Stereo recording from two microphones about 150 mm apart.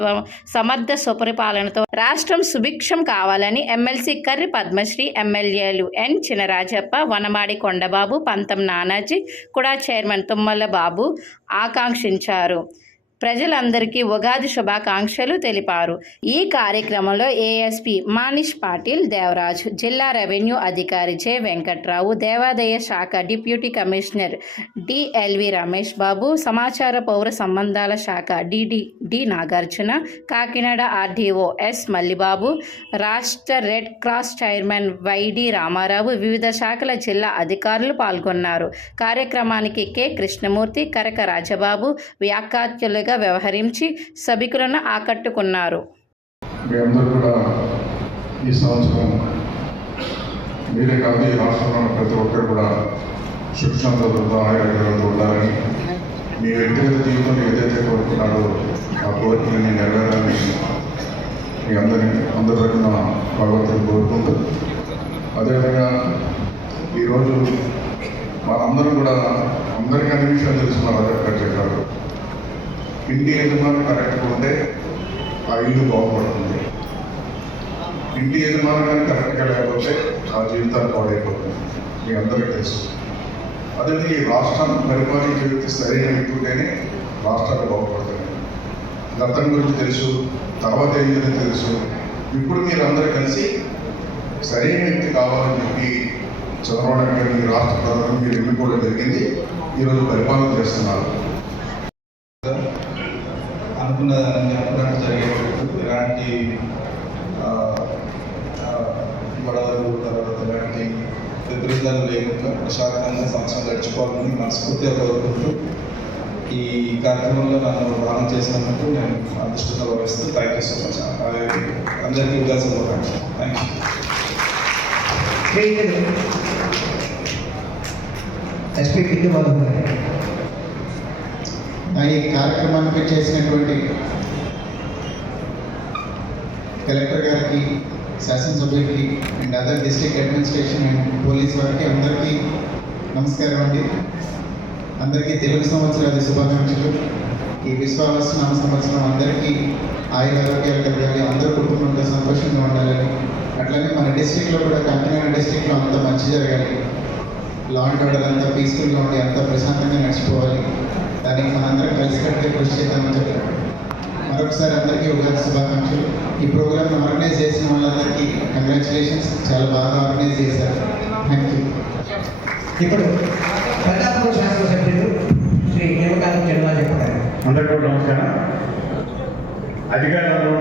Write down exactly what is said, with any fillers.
సమర్థ సుపరిపాలనతో రాష్ట్రం సుభిక్షం కావాలని ఎమ్మెల్సీ కర్రి పద్మశ్రీ, ఎమ్మెల్యేలు ఎన్ చినరాజప్ప, వనమాడి కొండబాబు, పంతం నానాజీ, కూడా చైర్మన్ తుమ్మల బాబు ఆకాంక్షించారు. ప్రజలందరికీ ఉగాది శుభాకాంక్షలు తెలిపారు. ఈ కార్యక్రమంలో ఏఎస్పీ మానిష్ పాటిల్ దేవరాజు, జిల్లా రెవెన్యూ అధికారి జె వెంకట్రావు, దేవాదాయ శాఖ డిప్యూటీ కమిషనర్ డిఎల్వి రమేష్ బాబు, సమాచార పౌర సంబంధాల శాఖ DD D Nagarjuna, Kakinada RDO yes Mallibabu, రాష్ట్ర red cross chairman YD Ramarao, వివిధ శాఖల జిల్లా అధికారులు పాల్గొన్నారు. కార్యక్రమానికి కె కృష్ణమూర్తి, కరక రాజబాబు వ్యాఖ్యాతలుగా వ్యవహరించి సభికులను ఆకట్టుకున్నారు. ఈ సంవత్సరం మీరే కాదు, ఈ రాష్ట్రంలో ప్రతి ఒక్కరు కూడా సుక్షంతో ఆరోగ్యాలతో ఉండాలని, మీ వ్యక్తిగత జీవితంలో ఏదైతే కోరుకున్నారో ఆ కోరికలని నెరవేరాలని మీ అందరినీ అందరి తరఫున భగవంతుని కోరుకుంటూ, అదేవిధంగా ఈరోజు వాళ్ళందరూ కూడా అందరికీ అన్ని విషయాలు తెలుసుకున్నారు. అదే చెప్పారు, ఇంటి యజమాని కరెక్ట్గా ఉంటే ఆ ఇల్లు బాగుపడుతుంది, ఇంటి యజమాని కానీ కరెక్ట్గా లేకపోతే ఆ జీవితాలు పాడైపోతుంది. మీ అందరికీ తెలుసు. అదే ఈ రాష్ట్రం పరిపాలించే వ్యక్తి సరైన వ్యక్తి ఉంటేనే రాష్ట్రాలు బాగుపడుతుంది. గతం గురించి తెలుసు, తర్వాత ఏం జరిగింది తెలుసు. ఇప్పుడు మీరు అందరూ కలిసి సరైన వ్యక్తి కావాలని చెప్పి చంద్రబాబు నాయుడు గారు ఈ రాష్ట్ర ప్రధాని మీరు ఎన్నుకోవడం జరిగింది. ఈరోజు పరిపాలన చేస్తున్నారు. అనుకున్నదాన్ని అనుకున్నట్టు జరిగేటట్టు ఎలాంటి గొడవలు తర్వాత ఎలాంటి విపరీతాలు లేకుండా ప్రశాంతంగా సంవత్సరం గడిచిపోవాలని మనస్ఫూర్తిగా కోరుకుంటూ ఈ కార్యక్రమంలో నన్ను భాగం చేసినందుకు నేను అదృష్టంగా భావిస్తూ థ్యాంక్ యూ సో మచ్. అందరికీ ఉగాది శుభాకాంక్షలు. Thank you. ఎస్పీ కింద ఈ కార్యక్రమానికి చేసినటువంటి కలెక్టర్ గారికి, శాసనసభ్యులకి and other district administration and police వారికి అందరికీ నమస్కారం అండి. అందరికీ తెలుగు సంవత్సరాది శుభాకాంక్షలు. ఈ విశ్వావసు నామ సంవత్సరం అందరికీ ఆయుర ఆరోగ్యాలు కలగాలి, అందరూ కుటుంబంతో సంతోషంగా ఉండాలని, అట్లనే మన డిస్ట్రిక్ట్లో కూడా కాకినాడ డిస్ట్రిక్ట్లో అంత మంచి జరగాలి, లా అండ్ ఆర్డర్ అంతా పీస్ఫుల్గా ఉండి అంతా ప్రశాంతంగా నడిచిపోవాలి. దానికి మనందరం కలిసికట్టుగా కృషి చేద్దామని చెప్పారు. మరొకసారి అందరికీ ఉగాది శుభాకాంక్షలు. ఈ ప్రోగ్రామ్ ఆర్గనైజ్ చేసిన వాళ్ళందరికీ కంగ్రాచులేషన్స్, చాలా బాగా ఆర్గనైజ్ చేశారు. Thank you. ఇప్పుడు ప్రజాపూర్ శాసనసభ్యులు శ్రీ దేవకాలం చెల్లా చెప్పారు. అందరికీ నమస్కారం. అధికారులు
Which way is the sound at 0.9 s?
10° left (ahead or behind).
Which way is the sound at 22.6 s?
20° left (ahead or behind).